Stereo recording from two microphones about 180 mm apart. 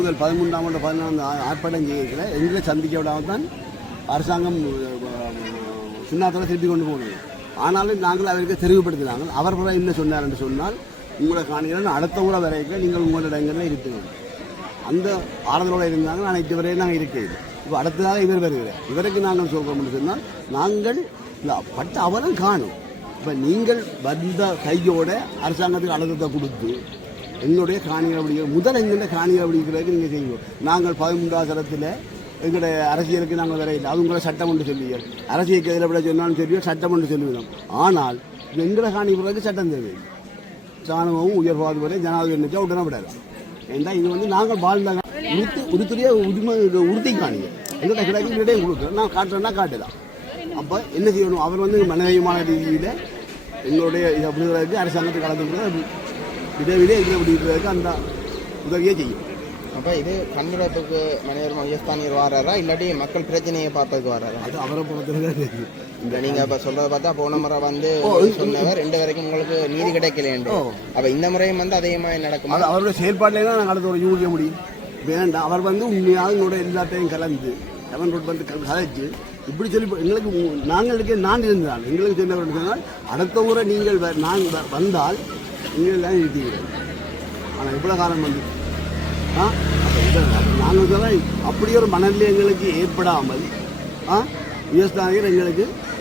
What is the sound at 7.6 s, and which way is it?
A man's voice, 25° right (ahead or behind).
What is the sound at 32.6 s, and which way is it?
A man's voice, 20° right (ahead or behind).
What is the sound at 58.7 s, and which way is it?
A man's voice, 20° right (ahead or behind).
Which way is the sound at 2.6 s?
30° right (ahead or behind).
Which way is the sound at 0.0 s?
20° right (ahead or behind).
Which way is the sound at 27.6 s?
25° right (ahead or behind).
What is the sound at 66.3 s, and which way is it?
A man's voice, 40° left (ahead or behind).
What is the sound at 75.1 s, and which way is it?
A man's voice, 20° right (ahead or behind).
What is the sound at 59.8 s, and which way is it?
Speech, 45° left (ahead or behind).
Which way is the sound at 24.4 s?
20° right (ahead or behind).